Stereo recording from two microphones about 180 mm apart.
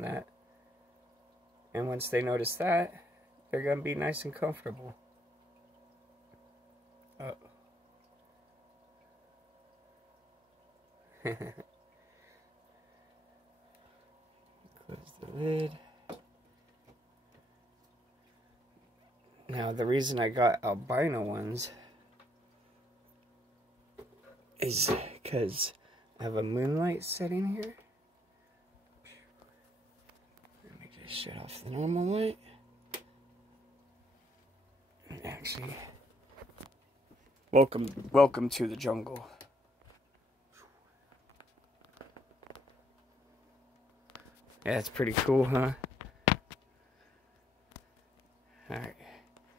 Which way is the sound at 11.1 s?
15° right (ahead or behind).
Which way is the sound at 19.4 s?
25° right (ahead or behind).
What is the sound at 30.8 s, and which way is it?
Speech, 30° right (ahead or behind).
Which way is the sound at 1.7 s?
15° right (ahead or behind).